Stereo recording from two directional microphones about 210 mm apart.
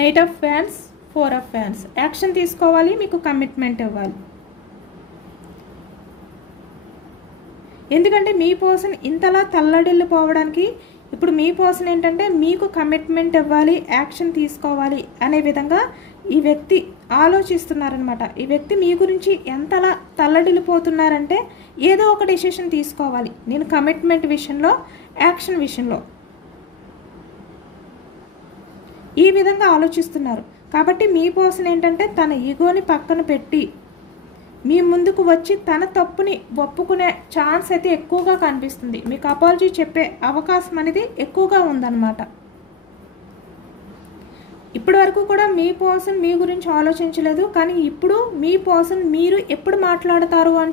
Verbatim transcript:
Eight of fans, four of fans. Action తీసుకోవాలి, మీకు commitment ఇవ్వాలి. ఎందుకంటే మీ పర్సన్ ఇంతలా తల్లడిల్లిపోవడానికి ఇప్పుడు మీ పర్సన్ ఏంటంటే మీకు కమిట్మెంట్ ఇవ్వాలి, యాక్షన్ తీసుకోవాలి అనే విధంగా ఈ వ్యక్తి ఆలోచిస్తున్నారనమాట. ఈ వ్యక్తి మీ గురించి ఎంతలా తల్లడిల్లిపోతున్నారంటే ఏదో ఒక డెసిషన్ తీసుకోవాలి నేను కమిట్మెంట్ విషయంలో, యాక్షన్ విషయంలో, ఈ విధంగా ఆలోచిస్తున్నారు. కాబట్టి మీ పర్సన్ ఏంటంటే తన ఈగోని పక్కన పెట్టి మీ ముందుకు వచ్చి తన తప్పుని ఒప్పుకునే ఛాన్స్ అయితే ఎక్కువగా కనిపిస్తుంది. మీకు అపాలజీ చెప్పే అవకాశం అనేది ఎక్కువగా ఉందన్నమాట. ఇప్పటి వరకు కూడా మీ పర్సన్ మీ గురించి ఆలోచించలేదు, కానీ ఇప్పుడు మీ పర్సన్ మీరు ఎప్పుడు మాట్లాడతారు అంటే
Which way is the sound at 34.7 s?
55° left (ahead or behind).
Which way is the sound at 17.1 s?
60° left (ahead or behind).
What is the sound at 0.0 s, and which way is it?
A woman's voice, 55° left (ahead or behind).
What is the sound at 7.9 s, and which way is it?
A woman's voice, 55° left (ahead or behind).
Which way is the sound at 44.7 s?
55° left (ahead or behind).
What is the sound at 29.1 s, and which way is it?
A woman's voice, 60° left (ahead or behind).